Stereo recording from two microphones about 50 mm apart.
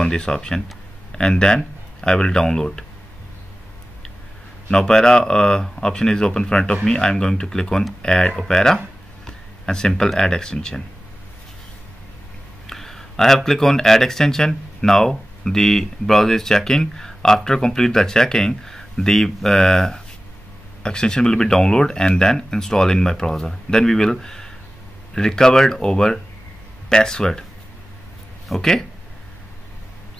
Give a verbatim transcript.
on this option, and then I will download. Now Opera uh, option is open in front of me. I am going to click on add Opera and simple add extension. I have clicked on add extension. Now the browser is checking. After complete the checking, the uh, extension will be downloaded and then install in my browser. Then we will recovered over password. Okay.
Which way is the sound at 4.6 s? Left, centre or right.
Centre.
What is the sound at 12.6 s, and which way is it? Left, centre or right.
Speech, centre.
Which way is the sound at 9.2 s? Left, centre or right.
Centre.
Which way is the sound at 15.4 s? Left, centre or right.
Centre.